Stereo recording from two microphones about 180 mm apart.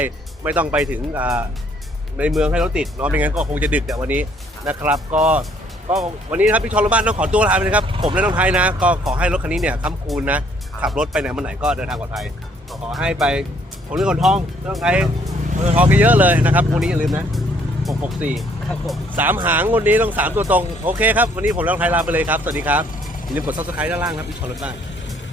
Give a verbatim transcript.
ไม่ต้องไปถึงในเมืองให้รถติดเนาะไม่งั้นก็คงจะดึกแต่วันนี้นะครับก็ก็วันนี้ครับพี่ชอนรถบ้านต้องขอตัวลาไปนะครับผมและน้องไทยนะก็ขอให้รถคันนี้เนี่ยค้ำคูณนะขับรถไปไหนมาไหนก็เดินทางปลอดภัยขอให้ไปคนนี้คนทองน้องไทยคนทองก็เยอะเลยนะครับวันนี้อย่าลืมนะหกหกสี่สามหางวันนี้ต้องสามตัวตรงโอเคครับวันนี้ผมและน้องไทยลาไปเลยครับสวัสดีครับอย่าลืมกด ซับสไครบ์ ด้านล่างครับพี่ชอนรถบ้าน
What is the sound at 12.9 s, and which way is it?
Speech, 5° right (ahead or behind).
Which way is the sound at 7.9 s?
25° right (ahead or behind).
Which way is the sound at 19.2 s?
10° right (ahead or behind).